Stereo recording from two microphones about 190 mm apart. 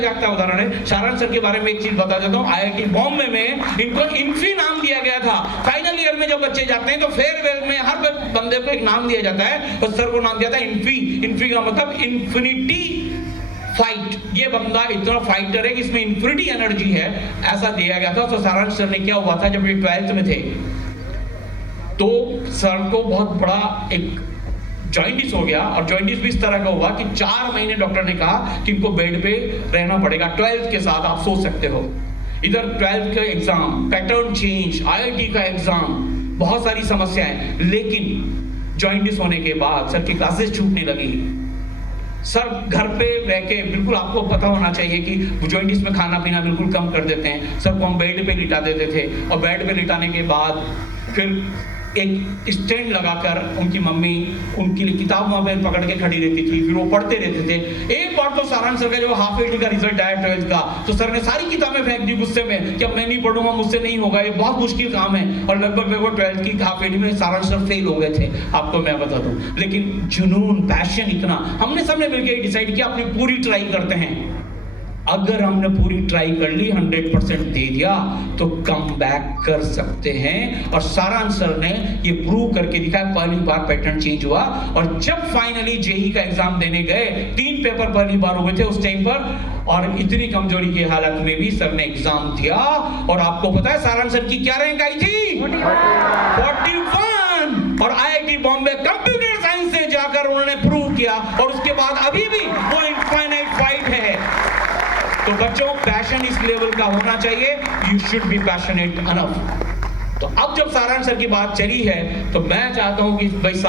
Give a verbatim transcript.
उदाहरण है। सारण सर के बारे में एक चीज बता देता हूँ। आई आई टी बॉम्बे में इनको इंफी नाम दिया गया था। फाइनल ईयर में जब बच्चे जाते हैं तो फेयरवेल में हर बंदे को एक नाम दिया जाता है, तो सर को नाम दिया था इंफी। इंफी का मतलब इंफिनिटी फाइट, ये बंदा इतना फाइटर है कि इसमें इंफिनिटी एनर्जी है, ऐसा दिया गया था। तो सारण सर ने क्या हुआ था, जब ये ट्वेल्थ में थे तो सर को बहुत बड़ा एक जॉइंटिस हो गया, और जॉइंटिस भी इस तरह का हुआ कि चार महीने डॉक्टर ने कहा कि इनको बेड पे रहना पड़ेगा। ट्वेल्थ के साथ आप सोच सकते हो, इधर ट्वेल्थ का exam, pattern change, I I T का एग्जाम, बहुत सारी समस्याएं। लेकिन जॉइंटिस होने के बाद सर की क्लासेस छूटने लगी। सर घर पे रह के, बिल्कुल आपको पता होना चाहिए कि जॉइंटिस में खाना पीना बिल्कुल कम कर देते हैं। सर को हम बेड पे लिटा देते थे, और बेड पे लिटाने के बाद फिर एक स्टैंड लगाकर उनकी मम्मी उनके लिए किताब वहाँ पे पकड़ के खड़ी रहती थी, फिर वो पढ़ते रहते थे। एक बार तो सारण सर का जो हाफ ईयरली का रिजल्ट आया ट्वेल्थ का, तो सर ने सारी किताबें फेंक दी गुस्से में कि अब मैं नहीं पढ़ूंगा, मुझसे नहीं होगा, ये बहुत मुश्किल काम है। और लगभग लगभग ट्वेल्थ की हाफ ईयरली में सारण सर फेल हो गए थे, आपको मैं बता दूं। लेकिन जुनून, पैशन इतना, हमने सबने मिलकर डिसाइड किया अपनी पूरी ट्राई करते हैं। अगर हमने पूरी ट्राई कर ली, हंड्रेड परसेंट दे दिया, तो कम बैक कर सकते हैं। और सारांश सर ने ये प्रूव करके दिखाया। पहली बार पैटर्न चेंज हुआ, और जब फाइनली जेई का एग्जाम देने गए, तीन पेपर पहली बार हुए थे उस टाइम पर, और इतनी कमजोरी की हालत में भी सर ने एग्जाम दिया। और आपको पता है सारांश सर की क्या रैंक आई थी? Forty one. और आई I T Bombay computer science से जाकर उन्होंने प्रूव किया, और उसके बाद अभी भी वो इनफाइनाइट फाइट है। तो बच्चों, पैशन इस लेवल का होना चाहिए, you should be passionate enough. तो अब जब सारांश सर की बात चली है, तो मैं चाहता हूं कि भाई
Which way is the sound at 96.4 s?
60° left (ahead or behind).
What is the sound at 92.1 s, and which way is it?
A man's voice, 60° left (ahead or behind).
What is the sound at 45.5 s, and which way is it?
A man's voice, 55° left (ahead or behind).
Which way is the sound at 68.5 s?
55° left (ahead or behind).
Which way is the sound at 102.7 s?
60° left (ahead or behind).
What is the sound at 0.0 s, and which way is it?
A man's voice, 60° left (ahead or behind).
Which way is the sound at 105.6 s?
55° left (ahead or behind).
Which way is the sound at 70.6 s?
60° left (ahead or behind).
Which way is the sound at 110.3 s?
60° left (ahead or behind).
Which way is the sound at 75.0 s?
60° left (ahead or behind).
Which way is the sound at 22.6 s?
55° left (ahead or behind).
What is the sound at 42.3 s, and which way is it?
A man's voice, 55° left (ahead or behind).